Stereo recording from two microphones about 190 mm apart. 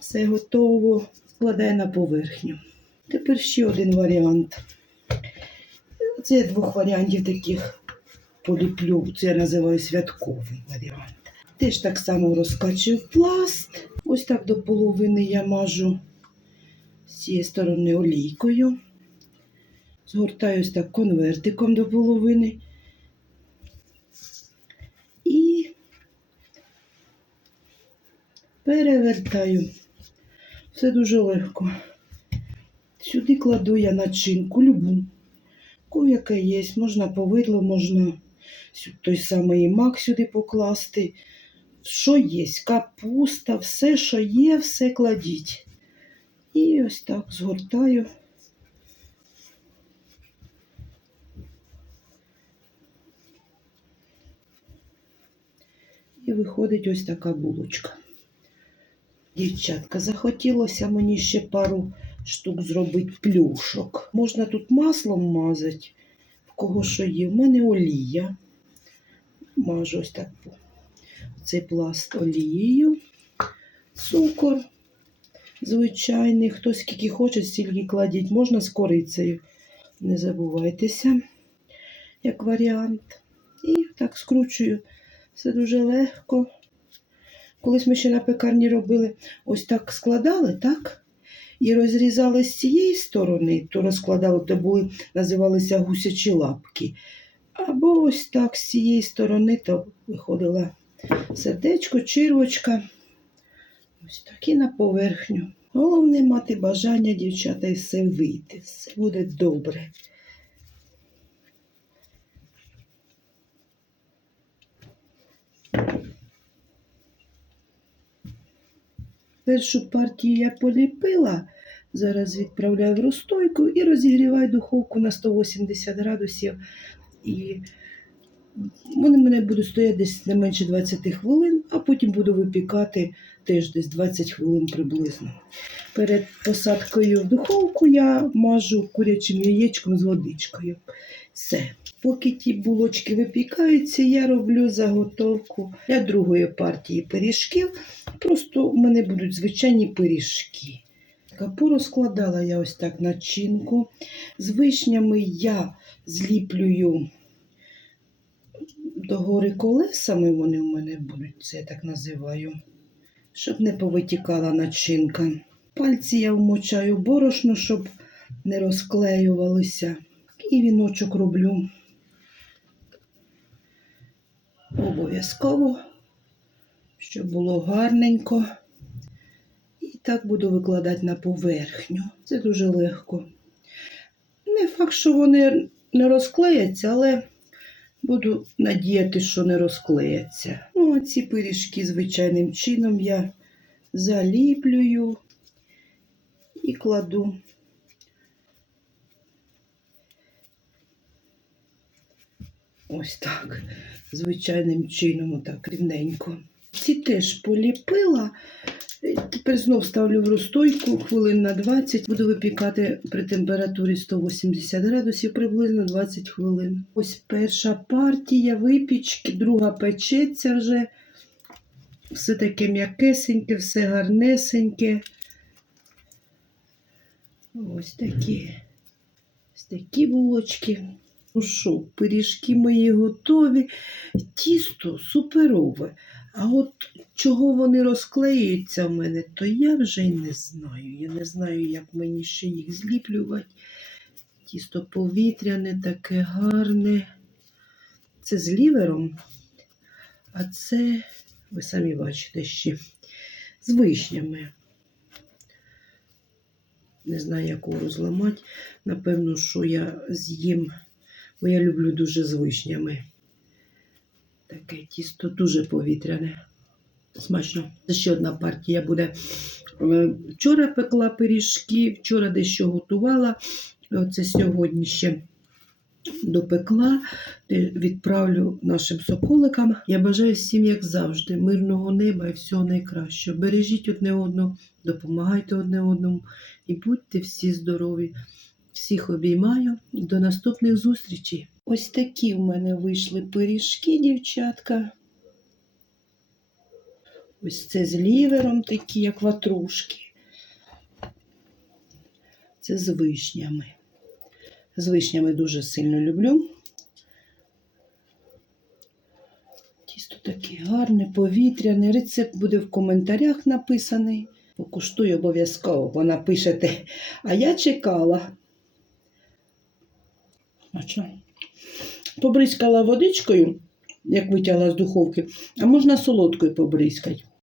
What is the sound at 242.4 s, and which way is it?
Speech, 15° right (ahead or behind).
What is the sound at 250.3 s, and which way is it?
Speech, 15° right (ahead or behind).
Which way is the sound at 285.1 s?
20° right (ahead or behind).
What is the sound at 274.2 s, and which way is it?
Speech, 15° right (ahead or behind).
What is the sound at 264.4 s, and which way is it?
Speech, 15° right (ahead or behind).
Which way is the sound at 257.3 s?
15° right (ahead or behind).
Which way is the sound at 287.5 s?
15° right (ahead or behind).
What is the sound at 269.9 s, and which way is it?
Speech, 15° right (ahead or behind).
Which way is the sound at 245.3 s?
15° right (ahead or behind).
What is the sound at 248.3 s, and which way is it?
Speech, 20° right (ahead or behind).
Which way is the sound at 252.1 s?
15° right (ahead or behind).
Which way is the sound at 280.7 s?
15° right (ahead or behind).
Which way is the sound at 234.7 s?
20° right (ahead or behind).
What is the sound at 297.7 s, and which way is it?
Speech, 15° right (ahead or behind).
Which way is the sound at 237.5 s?
15° right (ahead or behind).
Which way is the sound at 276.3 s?
10° right (ahead or behind).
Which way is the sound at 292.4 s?
15° right (ahead or behind).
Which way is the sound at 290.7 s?
20° right (ahead or behind).